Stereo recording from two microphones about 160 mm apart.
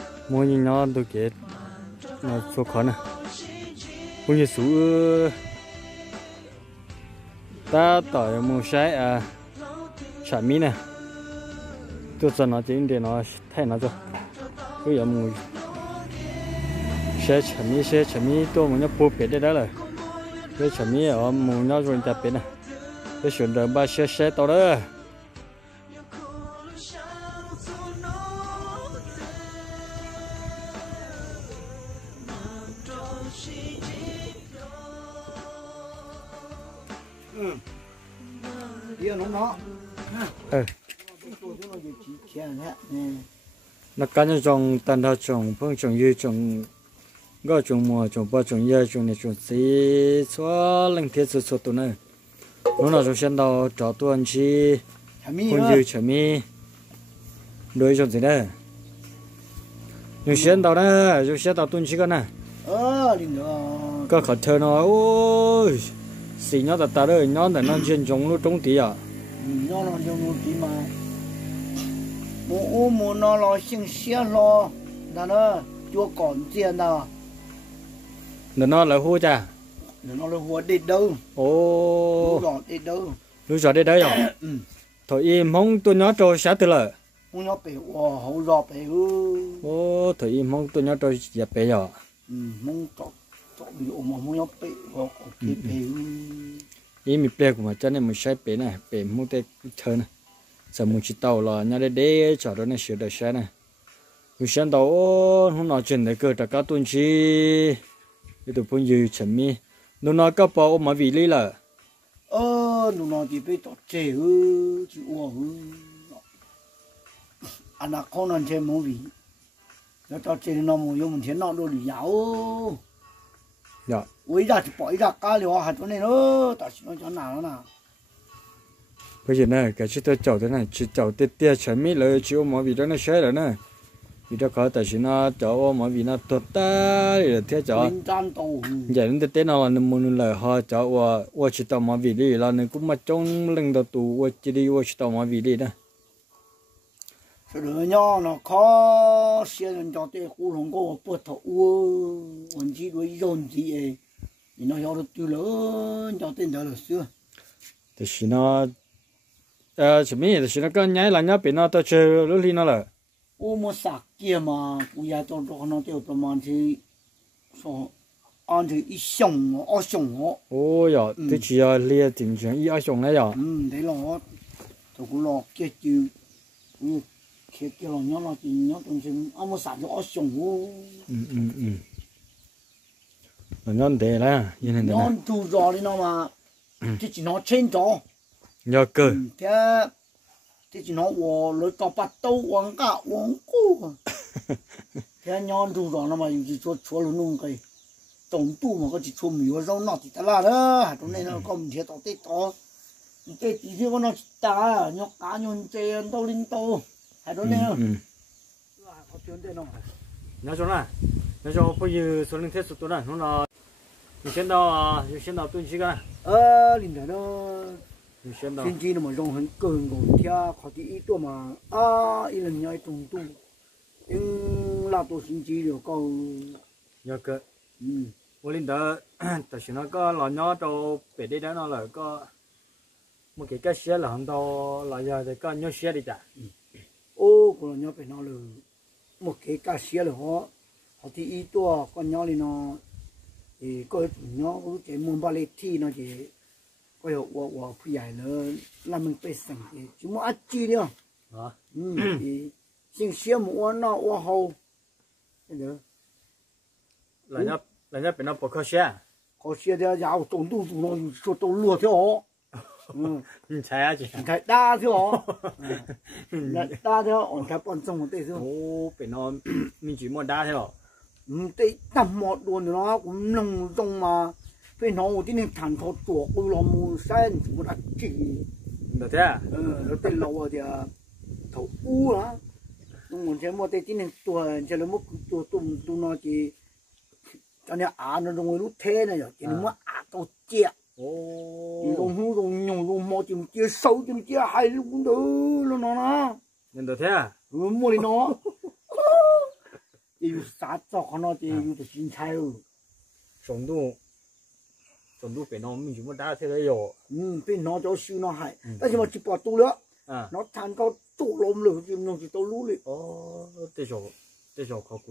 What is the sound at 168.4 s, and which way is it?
Speech, 5° left (ahead or behind).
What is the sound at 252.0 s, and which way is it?
Speech, 15° right (ahead or behind).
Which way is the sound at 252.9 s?
15° left (ahead or behind).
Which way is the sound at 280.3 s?
10° left (ahead or behind).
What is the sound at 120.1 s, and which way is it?
Speech, centre (ahead or behind).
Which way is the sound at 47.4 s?
15° right (ahead or behind).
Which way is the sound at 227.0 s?
10° right (ahead or behind).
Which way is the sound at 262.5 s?
15° right (ahead or behind).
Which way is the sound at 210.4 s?
10° right (ahead or behind).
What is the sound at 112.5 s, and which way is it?
Speech, 5° right (ahead or behind).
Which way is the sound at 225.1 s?
10° left (ahead or behind).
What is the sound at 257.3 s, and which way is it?
Speech, 15° right (ahead or behind).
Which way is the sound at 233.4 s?
15° right (ahead or behind).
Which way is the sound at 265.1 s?
10° right (ahead or behind).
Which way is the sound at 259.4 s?
15° left (ahead or behind).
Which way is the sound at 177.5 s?
10° right (ahead or behind).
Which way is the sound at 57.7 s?
15° right (ahead or behind).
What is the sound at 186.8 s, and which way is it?
Speech, 10° right (ahead or behind).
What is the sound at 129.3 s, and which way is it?
Speech, 10° right (ahead or behind).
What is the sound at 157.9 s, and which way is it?
Speech, 10° right (ahead or behind).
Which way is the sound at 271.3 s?
15° left (ahead or behind).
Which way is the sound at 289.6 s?
10° left (ahead or behind).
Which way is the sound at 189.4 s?
5° left (ahead or behind).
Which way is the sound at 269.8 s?
15° right (ahead or behind).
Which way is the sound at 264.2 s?
10° left (ahead or behind).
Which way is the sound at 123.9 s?
5° right (ahead or behind).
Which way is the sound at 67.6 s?
10° right (ahead or behind).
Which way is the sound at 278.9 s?
15° right (ahead or behind).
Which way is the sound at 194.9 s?
10° right (ahead or behind).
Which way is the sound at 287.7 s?
10° left (ahead or behind).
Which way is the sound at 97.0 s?
10° right (ahead or behind).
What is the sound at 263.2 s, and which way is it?
Speech, 10° right (ahead or behind).